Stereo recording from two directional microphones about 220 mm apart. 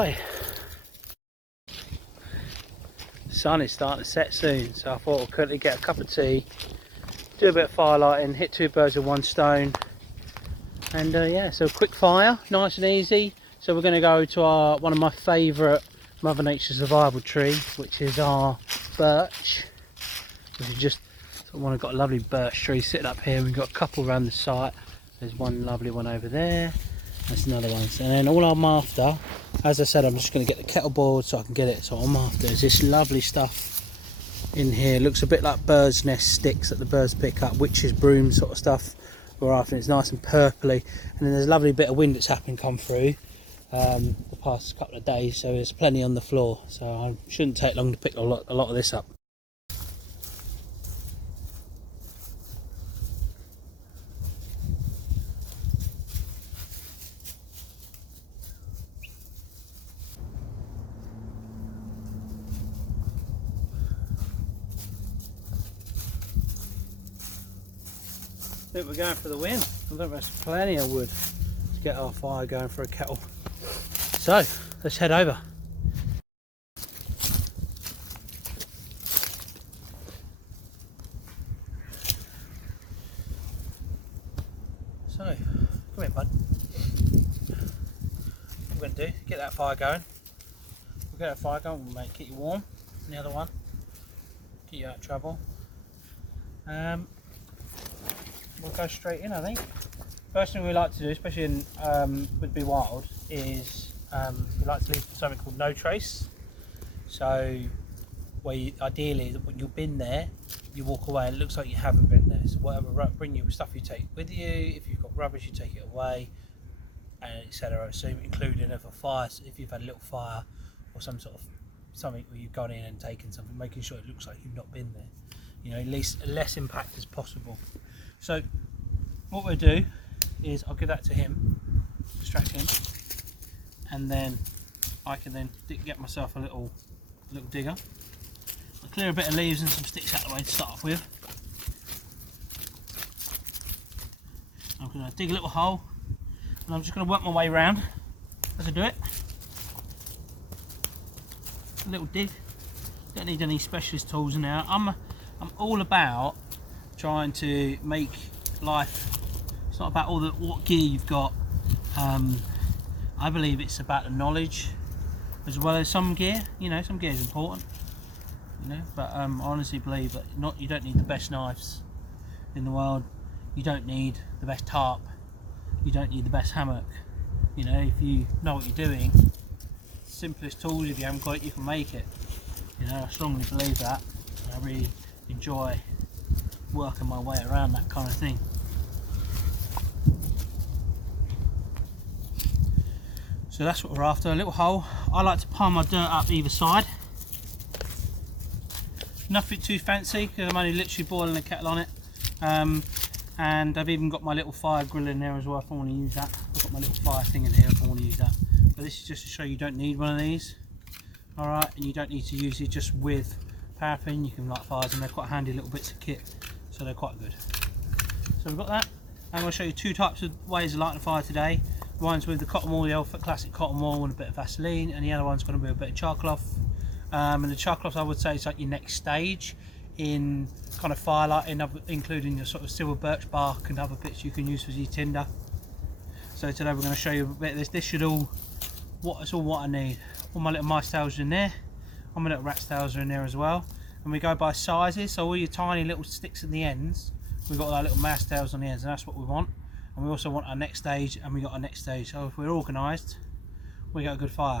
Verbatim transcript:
Sun is starting to set soon, so I thought I'd quickly get a cup of tea, do a bit of firelighting, hit two birds with one stone, and uh, yeah, so quick fire, nice and easy. So we're going to go to our one of my favourite Mother Nature survival tree, which is our birch. Which is just one. I've got a lovely birch tree sitting up here. We've got a couple around the site. There's one lovely one over there. That's another one. And then all I'm after, as I said, I'm just going to get the kettle boiled so I can get it. So I'm after is this lovely stuff in here. It looks a bit like bird's nest sticks that the birds pick up, witch's broom sort of stuff. We're after it's nice and purpley. And then there's a lovely bit of wind that's happened come through um, the past couple of days. So there's plenty on the floor. So I shouldn't take long to pick a lot, a lot of this up. I think we're going for the win. I think there's plenty of wood to get our fire going for a kettle. So let's head over. So come here, bud. What we're going to do, get that fire going. We'll get that fire going, we'll make, keep you warm. And the other one, get you out of trouble. Um, We'll go straight in, I think. First thing we like to do, especially in um, Woodby Wild, is um, we like to leave something called no trace. So, where you, ideally, when you've been there, you walk away and it looks like you haven't been there. So whatever, bring you stuff you take with you. If you've got rubbish, you take it away, and et cetera. So, including if a fire, if you've had a little fire or some sort of something where you've gone in and taken something, making sure it looks like you've not been there. You know, at least less impact as possible. So what we'll do is I'll give that to him, distract him, and then I can then get myself a little little digger. I'll clear a bit of leaves and some sticks out of the way to start off with. I'm going to dig a little hole and I'm just going to work my way around as I do it. A little dig. Don't need any specialist tools now. I'm I'm all about trying to make life, it's not about all the what gear you've got. um, I believe it's about the knowledge as well as some gear. You know, some gear is important, you know, but um, I honestly believe that not you don't need the best knives in the world, you don't need the best tarp, you don't need the best hammock. You know, if you know what you're doing, simplest tools, if you haven't got it, you can make it. You know, I strongly believe that. I really enjoy working my way around that kind of thing. So that's what we're after, a little hole. I like to pile my dirt up either side. Nothing too fancy because I'm only literally boiling a kettle on it. Um, and I've even got my little fire grill in there as well if I want to use that. I've got my little fire thing in here if I want to use that. But this is just to show you don't need one of these. Alright, and you don't need to use it just with paraffin. You can light fires and they're quite handy little bits of kit. So they're quite good. So we've got that. I'm going to show you two types of ways of lighting a fire today. One's with the cotton wool, the old classic cotton wool and a bit of Vaseline, and the other one's going to be a bit of char cloth. Um, and the char cloth, I would say, is like your next stage in kind of fire lighting, including your sort of silver birch bark and other bits you can use for your tinder. So today we're going to show you a bit of this. This should all, what it's all what I need. All my little mice tails are in there. All my little rat's tails are in there as well. And we go by sizes, so all your tiny little sticks at the ends, we've got our little mouse tails on the ends, and that's what we want. And we also want our next stage, and we got our next stage. So if we're organised, we got a good fire.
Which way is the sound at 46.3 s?
30° left (ahead or behind).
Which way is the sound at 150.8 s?
10° right (ahead or behind).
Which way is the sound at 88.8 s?
Centre (ahead or behind).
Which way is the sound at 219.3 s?
5° left (ahead or behind).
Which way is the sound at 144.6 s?
5° right (ahead or behind).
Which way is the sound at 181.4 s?
35° left (ahead or behind).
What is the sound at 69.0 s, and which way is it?
Speech, 10° right (ahead or behind).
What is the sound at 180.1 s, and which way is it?
Speech, centre (ahead or behind).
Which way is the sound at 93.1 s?
Centre (ahead or behind).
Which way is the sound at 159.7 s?
Centre (ahead or behind).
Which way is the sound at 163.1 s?
Centre (ahead or behind).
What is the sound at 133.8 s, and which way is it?
Speech, centre (ahead or behind).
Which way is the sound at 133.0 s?
45° left (ahead or behind).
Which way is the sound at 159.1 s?
25° left (ahead or behind).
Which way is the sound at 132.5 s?
25° left (ahead or behind).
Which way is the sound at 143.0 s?
5° right (ahead or behind).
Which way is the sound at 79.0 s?
15° left (ahead or behind).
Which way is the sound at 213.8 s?
Centre (ahead or behind).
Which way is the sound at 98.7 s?
5° left (ahead or behind).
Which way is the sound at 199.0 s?
5° right (ahead or behind).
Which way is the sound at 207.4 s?
Centre (ahead or behind).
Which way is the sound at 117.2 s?
Centre (ahead or behind).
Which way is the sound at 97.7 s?
Centre (ahead or behind).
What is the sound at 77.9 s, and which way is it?
Walk, centre (ahead or behind).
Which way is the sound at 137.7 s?
40° left (ahead or behind).